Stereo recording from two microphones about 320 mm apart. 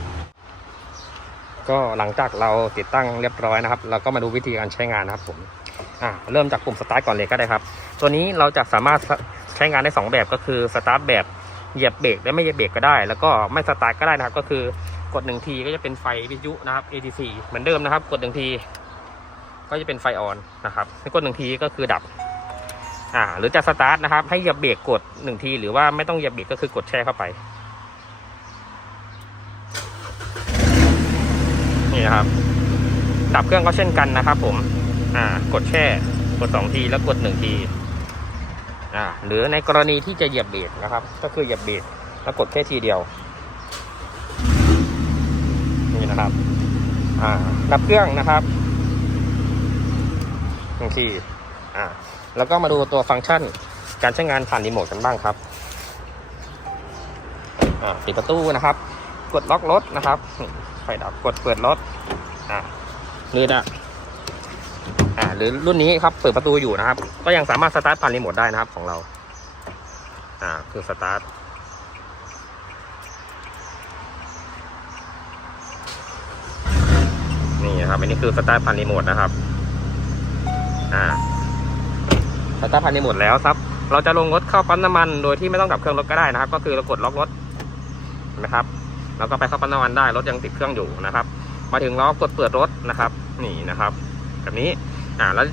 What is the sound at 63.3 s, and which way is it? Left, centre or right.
Speech, centre.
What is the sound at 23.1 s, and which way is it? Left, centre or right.
Speech, centre.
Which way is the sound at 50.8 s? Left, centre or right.
Centre.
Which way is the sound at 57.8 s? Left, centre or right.
Centre.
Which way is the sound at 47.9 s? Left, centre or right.
Centre.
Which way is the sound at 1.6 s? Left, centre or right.
Centre.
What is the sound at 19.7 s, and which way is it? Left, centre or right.
Speech, centre.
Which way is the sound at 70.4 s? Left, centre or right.
Centre.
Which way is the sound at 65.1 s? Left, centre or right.
Centre.